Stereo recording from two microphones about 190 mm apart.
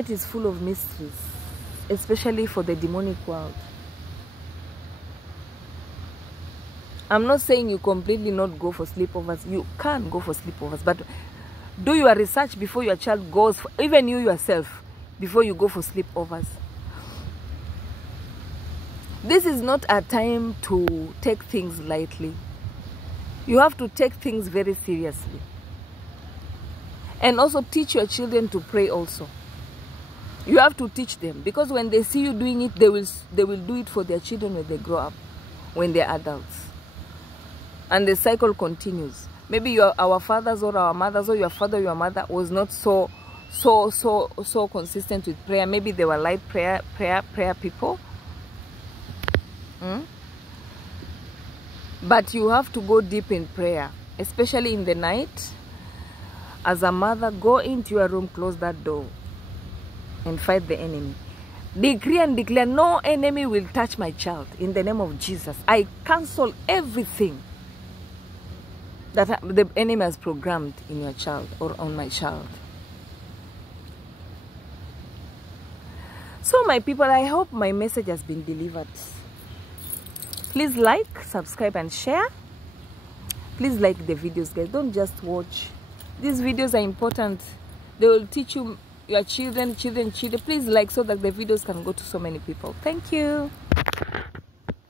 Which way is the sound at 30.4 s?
15° left (ahead or behind).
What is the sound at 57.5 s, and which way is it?
Speech, 5° right (ahead or behind).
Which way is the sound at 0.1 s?
15° right (ahead or behind).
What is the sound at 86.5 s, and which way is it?
Speech, 20° left (ahead or behind).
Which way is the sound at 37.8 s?
15° left (ahead or behind).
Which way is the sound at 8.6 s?
15° right (ahead or behind).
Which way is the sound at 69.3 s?
5° left (ahead or behind).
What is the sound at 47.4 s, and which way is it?
Speech, 10° left (ahead or behind).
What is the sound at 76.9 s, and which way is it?
Speech, 10° left (ahead or behind).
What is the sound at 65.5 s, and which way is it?
Speech, 10° left (ahead or behind).